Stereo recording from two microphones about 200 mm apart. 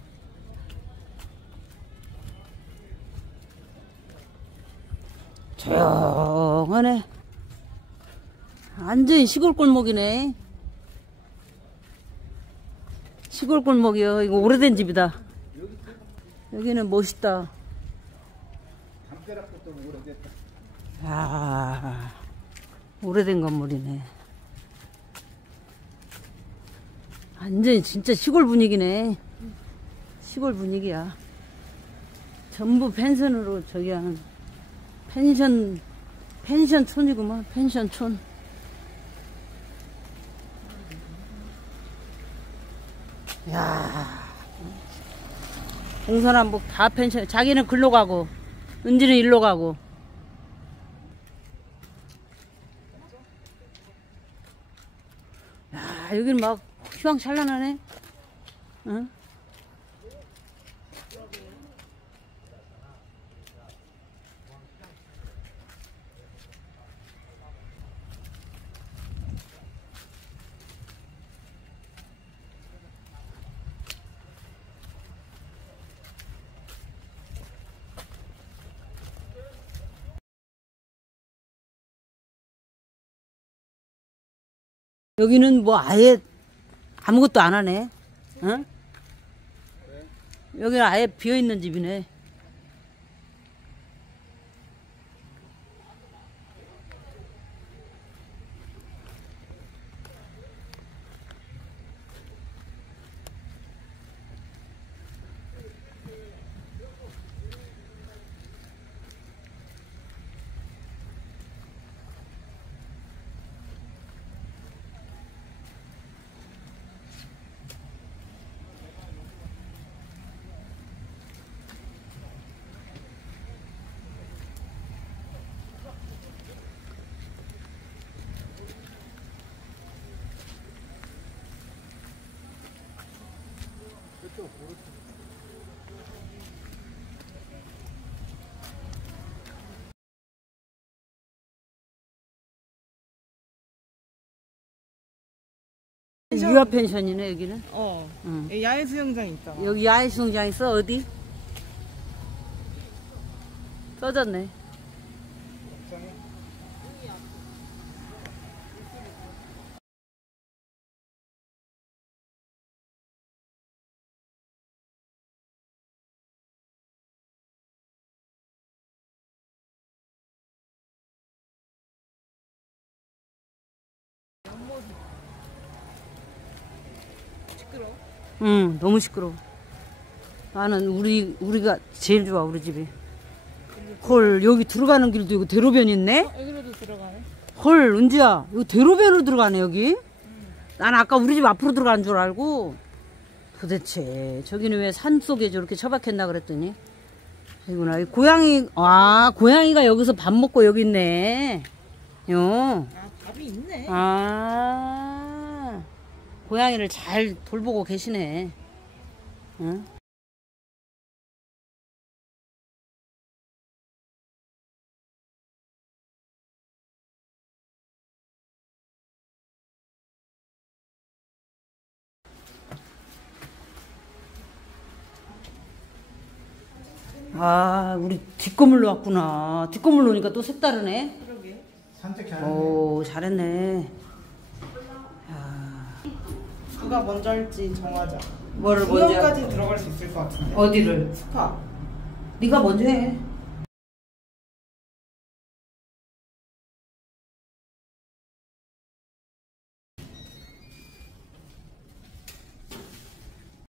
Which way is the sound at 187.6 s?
5° right (ahead or behind).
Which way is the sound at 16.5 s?
15° right (ahead or behind).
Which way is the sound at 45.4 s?
25° right (ahead or behind).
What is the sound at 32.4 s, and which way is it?
Speech, 10° right (ahead or behind).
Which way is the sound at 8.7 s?
15° right (ahead or behind).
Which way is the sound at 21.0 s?
25° right (ahead or behind).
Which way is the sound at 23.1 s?
Centre (ahead or behind).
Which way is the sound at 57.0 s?
5° right (ahead or behind).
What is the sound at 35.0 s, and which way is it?
Speech, 10° right (ahead or behind).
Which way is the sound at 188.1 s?
20° right (ahead or behind).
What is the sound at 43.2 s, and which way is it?
Dog, 15° right (ahead or behind).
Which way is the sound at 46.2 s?
15° right (ahead or behind).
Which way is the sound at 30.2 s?
15° right (ahead or behind).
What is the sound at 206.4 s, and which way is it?
Speech, 5° right (ahead or behind).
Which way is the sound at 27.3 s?
10° left (ahead or behind).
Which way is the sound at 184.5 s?
20° left (ahead or behind).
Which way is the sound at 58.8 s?
5° right (ahead or behind).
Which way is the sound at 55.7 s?
10° right (ahead or behind).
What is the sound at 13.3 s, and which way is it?
Speech, 20° right (ahead or behind).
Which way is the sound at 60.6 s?
45° left (ahead or behind).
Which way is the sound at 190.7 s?
Centre (ahead or behind).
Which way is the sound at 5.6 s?
25° right (ahead or behind).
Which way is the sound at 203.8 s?
5° right (ahead or behind).